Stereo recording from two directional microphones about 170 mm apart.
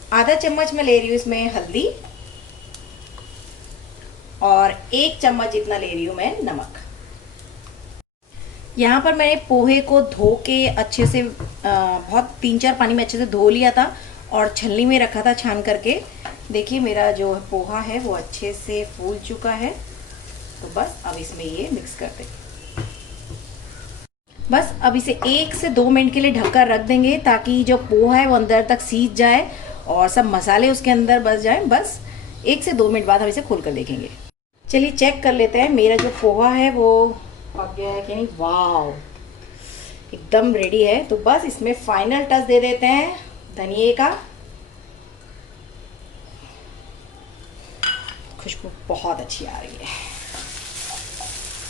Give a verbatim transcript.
आधा चम्मच मैं ले रही हूँ इसमें हल्दी और एक चम्मच जितना ले रही हूँ मैं नमक। यहाँ पर मैंने पोहे को धो के अच्छे से आ, बहुत तीन चार पानी में अच्छे से धो लिया था और छलनी में रखा था छान करके। देखिए मेरा जो पोहा है वो अच्छे से फूल चुका है। तो बस अब इसमें ये मिक्स कर देंगे। बस अब इसे एक से दो मिनट के लिए ढककर रख देंगे ताकि जो पोहा है वो अंदर तक सीज जाए और सब मसाले उसके अंदर बस जाएं। बस एक से दो मिनट बाद हम इसे खोल कर देखेंगे। चलिए चेक कर लेते हैं मेरा जो पोहा है वो पक गया है कि नहीं। वाव, एकदम रेडी है। तो बस इसमें फाइनल टच दे देते हैं धनिए का। खुशबू बहुत अच्छी आ रही है।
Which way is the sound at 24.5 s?
55° left (ahead or behind).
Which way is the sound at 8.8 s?
60° left (ahead or behind).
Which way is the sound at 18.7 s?
50° left (ahead or behind).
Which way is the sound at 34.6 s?
45° left (ahead or behind).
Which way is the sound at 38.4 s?
50° left (ahead or behind).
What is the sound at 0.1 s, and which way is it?
A woman's voice, 55° left (ahead or behind).